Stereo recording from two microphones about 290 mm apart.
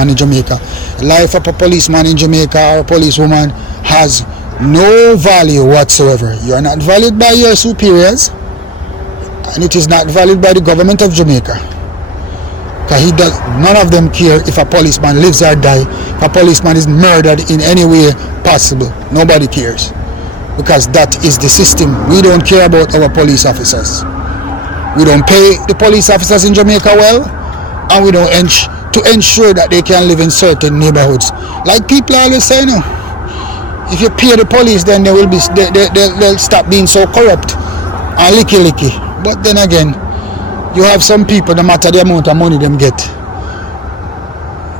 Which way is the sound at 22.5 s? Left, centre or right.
Right.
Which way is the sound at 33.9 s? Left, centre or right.
Right.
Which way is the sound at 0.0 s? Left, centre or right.
Right.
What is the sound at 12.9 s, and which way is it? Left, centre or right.
Speech, right.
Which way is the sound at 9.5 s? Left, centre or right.
Right.